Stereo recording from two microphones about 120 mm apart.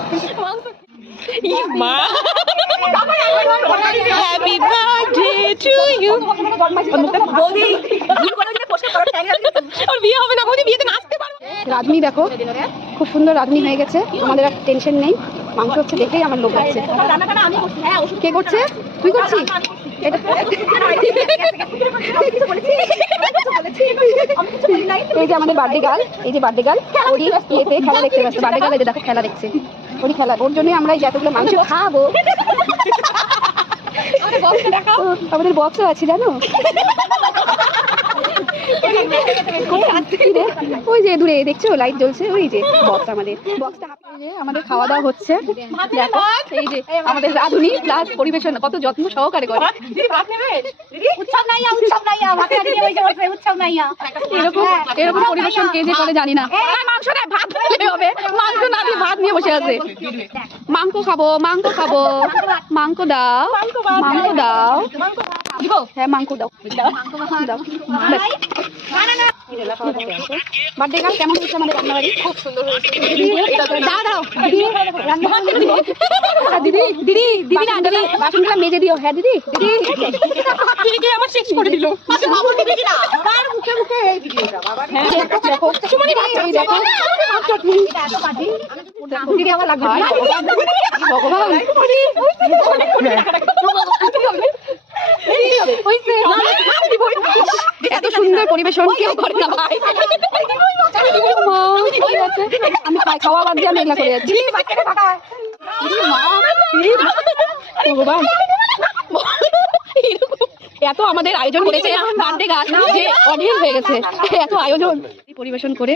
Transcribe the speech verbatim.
ইমা happy birthday to you. বৌদি ওর বিয়ে হবে না, বৌদি বিয়েতে নাচতে পারবে। রাধুনি দেখো খুব সুন্দর রাধুনি হয়ে গেছে, আমাদের আর টেনশন নেই। মাংস হচ্ছে দেখেই আমার লোক আছে। কে করছে? তুই করছিস? এই যে আমাদের বার্থডে গার্ল, এই যে বার্থডে গার্ল ওরই ইয়েতে খেলা দেখতে পাচ্ছে। বার্থডে গার্ল এই যে দেখো খেলা দেখছে, ওরই খেলা। ওর জন্যই আমরা এই যতগুলো মাংস খাবো। আমাদের বক্সও আছে জানো, ওই যে দূরে দেখছো লাইট জ্বলছে, ওই যে বক্স আমাদের। বক্সটা আমাদের খাওয়া দাওয়া হচ্ছে দেখো। এই যে আমাদের রাধুনি প্লাস পরিবেশন কত যত্ন সহকারে করে। এরকম এরকম পরিবেশন কে যে করে জানি না। মাংস না ভাত খেলে হবে, মাংস না দিয়ে ভাত নিয়ে বসে আছে। মাংস খাবো, মাংস খাবো, মাংস দাও, মাংস দাও, হ্যাঁ মাংস দাও, বার্থডে গার্ল কেমন হচ্ছে আমাদের রান্নাবাড়ি? খুব সুন্দর হয়েছে। দাঁড়াও দিদি, দিদি দিদি না দিদি বাসনগুলো মেজে দিও। হ্যাঁ দিদি, দিদি আমার শেষ করে দিল। মুখে মুখে দেখো দিদি আমার লাগবে ভগবান। এত সুন্দর পরিবেশন কেউ করে না ভাই। আমি খাওয়া বাদ দিয়ে আমি এগুলা করে যাচ্ছি। ভগবান এত আমাদের আয়োজন করেছে বার্থডে গার্ল যে অডিয়েন্স হয়ে গেছে, এত আয়োজন পরিবেশন করে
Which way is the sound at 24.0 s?
Centre (ahead or behind).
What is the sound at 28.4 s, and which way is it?
A woman's voice, centre (ahead or behind).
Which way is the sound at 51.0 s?
15° right (ahead or behind).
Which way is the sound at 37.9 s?
30° right (ahead or behind).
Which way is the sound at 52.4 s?
20° left (ahead or behind).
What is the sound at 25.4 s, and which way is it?
A woman's voice, 30° right (ahead or behind).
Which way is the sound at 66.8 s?
45° right (ahead or behind).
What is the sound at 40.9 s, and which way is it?
A woman's voice, 15° right (ahead or behind).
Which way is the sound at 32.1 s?
60° right (ahead or behind).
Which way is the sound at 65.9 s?
10° right (ahead or behind).